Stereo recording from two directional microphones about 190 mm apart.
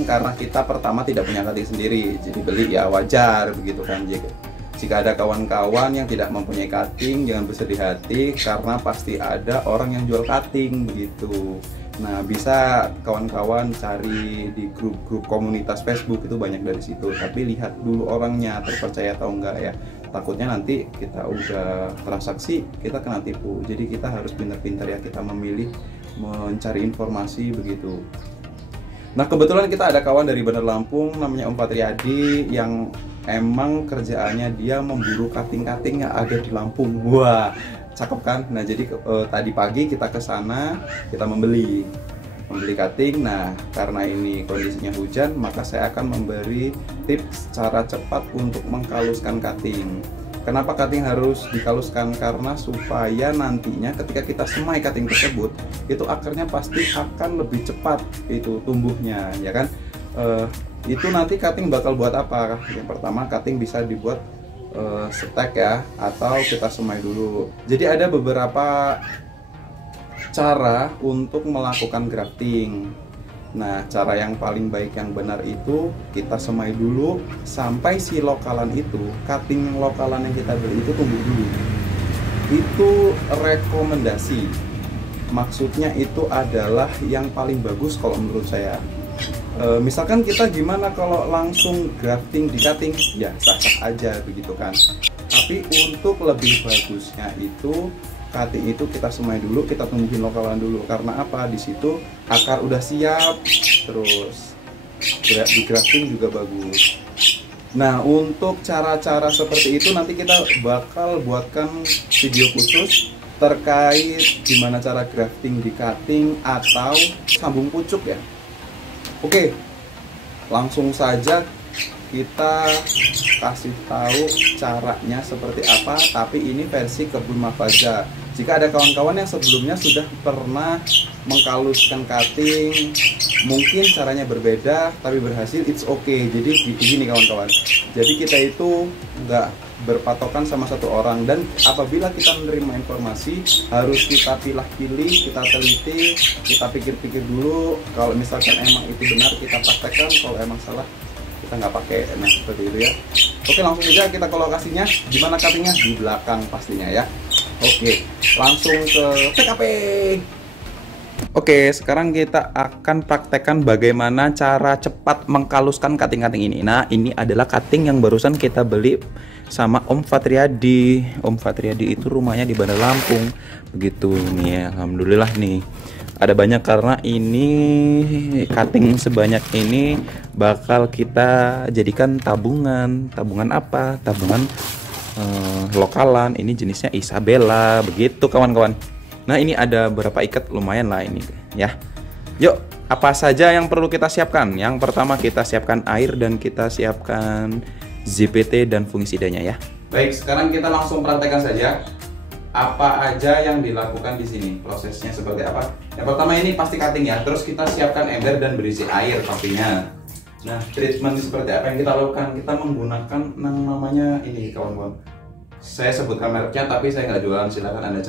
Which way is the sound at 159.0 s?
20° right (ahead or behind).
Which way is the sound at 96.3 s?
20° right (ahead or behind).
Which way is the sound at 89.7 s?
20° right (ahead or behind).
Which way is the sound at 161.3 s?
Centre (ahead or behind).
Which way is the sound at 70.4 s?
20° right (ahead or behind).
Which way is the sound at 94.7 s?
45° left (ahead or behind).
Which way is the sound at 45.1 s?
15° right (ahead or behind).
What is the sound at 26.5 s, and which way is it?
Speech, 20° right (ahead or behind).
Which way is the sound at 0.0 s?
15° right (ahead or behind).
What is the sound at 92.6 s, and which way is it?
A man's voice, 20° right (ahead or behind).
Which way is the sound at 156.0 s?
20° right (ahead or behind).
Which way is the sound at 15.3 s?
20° right (ahead or behind).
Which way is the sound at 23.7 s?
20° right (ahead or behind).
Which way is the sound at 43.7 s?
15° right (ahead or behind).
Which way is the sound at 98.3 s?
20° right (ahead or behind).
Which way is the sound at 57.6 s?
20° right (ahead or behind).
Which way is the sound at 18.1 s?
20° right (ahead or behind).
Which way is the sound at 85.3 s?
15° right (ahead or behind).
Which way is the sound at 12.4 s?
15° right (ahead or behind).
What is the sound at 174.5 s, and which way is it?
Speech, centre (ahead or behind).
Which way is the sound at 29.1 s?
15° right (ahead or behind).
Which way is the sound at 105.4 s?
10° right (ahead or behind).